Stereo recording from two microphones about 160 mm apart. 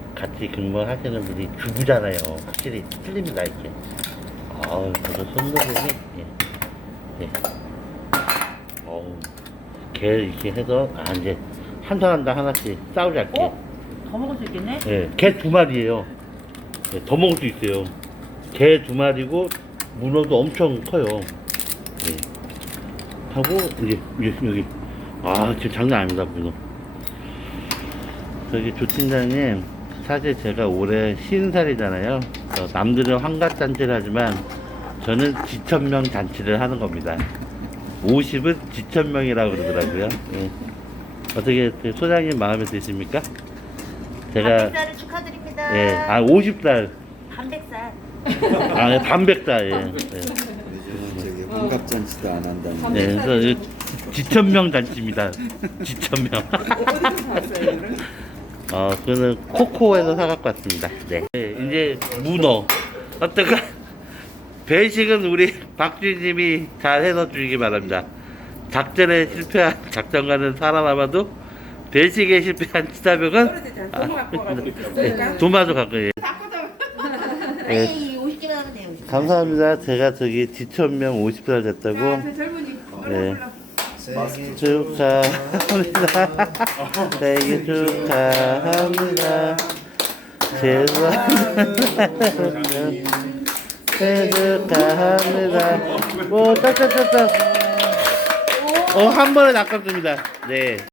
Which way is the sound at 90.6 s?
Centre (ahead or behind).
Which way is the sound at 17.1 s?
Centre (ahead or behind).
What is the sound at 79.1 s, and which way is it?
Speech, 20° right (ahead or behind).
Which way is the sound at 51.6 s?
60° right (ahead or behind).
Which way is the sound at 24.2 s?
Centre (ahead or behind).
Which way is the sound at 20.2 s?
5° right (ahead or behind).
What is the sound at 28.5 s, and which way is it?
Speech, 5° left (ahead or behind).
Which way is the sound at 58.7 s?
5° right (ahead or behind).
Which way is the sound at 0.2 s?
Centre (ahead or behind).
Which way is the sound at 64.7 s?
5° right (ahead or behind).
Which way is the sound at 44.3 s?
Centre (ahead or behind).